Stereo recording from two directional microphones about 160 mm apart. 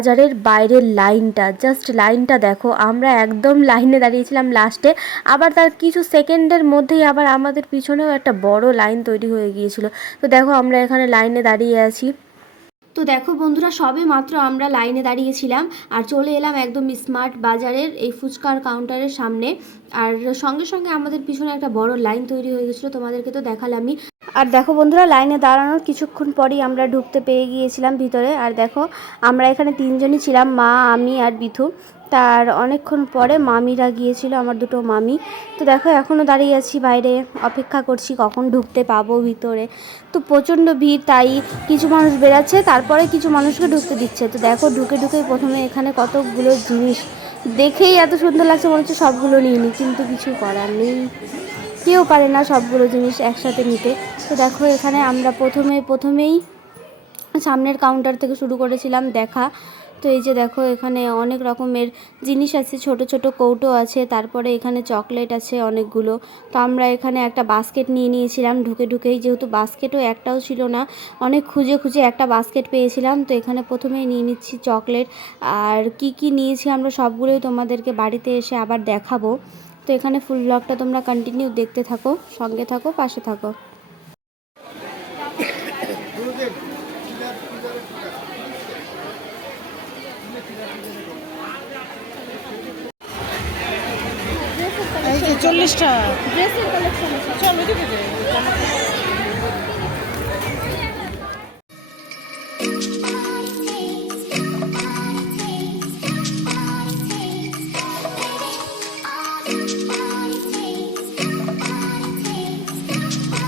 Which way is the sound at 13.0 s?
40° right (ahead or behind).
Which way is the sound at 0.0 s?
30° right (ahead or behind).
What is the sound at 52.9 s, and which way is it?
A woman's voice, 30° right (ahead or behind).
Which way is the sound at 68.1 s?
35° right (ahead or behind).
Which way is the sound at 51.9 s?
25° right (ahead or behind).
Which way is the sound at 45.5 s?
25° right (ahead or behind).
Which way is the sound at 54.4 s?
30° right (ahead or behind).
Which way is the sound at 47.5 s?
25° right (ahead or behind).